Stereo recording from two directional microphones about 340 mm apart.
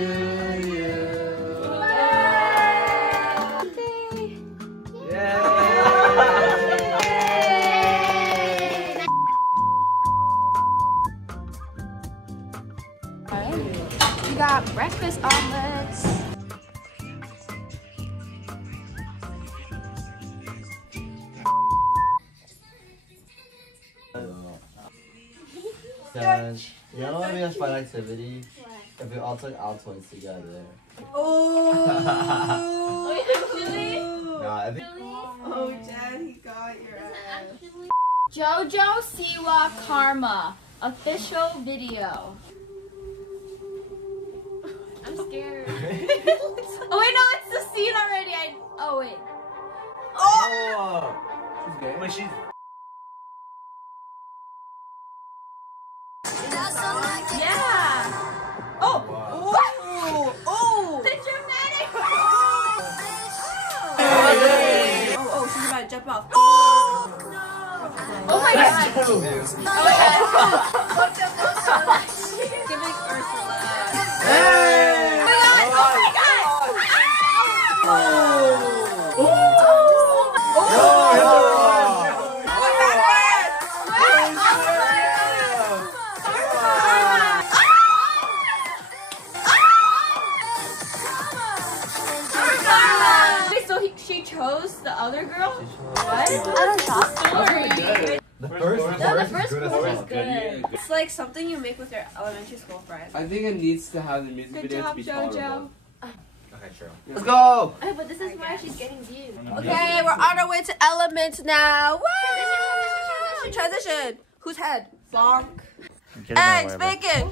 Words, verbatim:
We got breakfast omelets. Dad, you know what would be a fun activity? If we all took Altoids together. Oh! Actually? Nah, I think. Oh, Dad, he got your ass. JoJo Siwa Karma official video. I'm scared. Oh wait, no, it's the scene already. I. Oh wait. Oh! She's gay. Wait, she's. Yeah. Oh. Oh. Oh. The dramatic. Oh. Oh. Oh. She's about to jump off. Oh. Oh my God. Oh my God. Give it Ursula. Hey. Oh my God. Oh my God. Oh. Oh. Oh. She chose the other girl? What? I don't know. Story. The first one no, the first one is good. It's like something you make with your elementary school friends. I think it needs to have the music video to be tolerable. Okay, true. Let's go! Okay, but this is why she's getting views. Okay, we're on our way to Elements now. Woo! Transition. Whose head? Bonk. Eggs, bacon.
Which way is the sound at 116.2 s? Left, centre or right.
Centre.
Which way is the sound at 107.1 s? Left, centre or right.
Centre.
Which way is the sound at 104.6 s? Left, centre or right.
Centre.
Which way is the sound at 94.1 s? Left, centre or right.
Centre.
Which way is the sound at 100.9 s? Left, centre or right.
Centre.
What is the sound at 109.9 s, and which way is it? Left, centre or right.
A woman's voice, centre.